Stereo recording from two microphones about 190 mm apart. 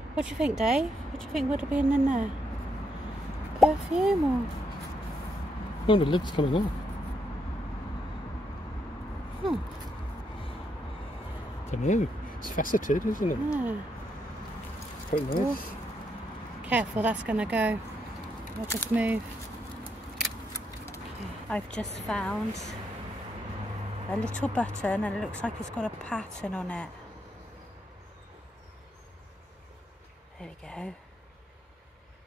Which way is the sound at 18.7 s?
10° right (ahead or behind).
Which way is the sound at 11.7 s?
40° left (ahead or behind).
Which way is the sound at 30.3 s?
5° left (ahead or behind).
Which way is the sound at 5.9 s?
25° left (ahead or behind).